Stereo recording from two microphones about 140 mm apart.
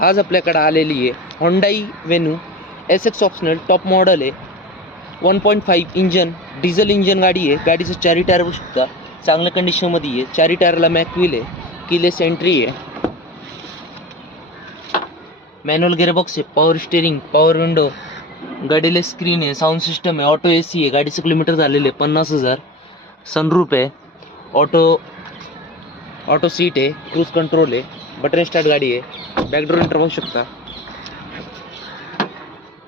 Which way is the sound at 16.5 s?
85° left.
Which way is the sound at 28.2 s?
65° left (ahead or behind).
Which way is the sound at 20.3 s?
40° left (ahead or behind).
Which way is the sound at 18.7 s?
25° left (ahead or behind).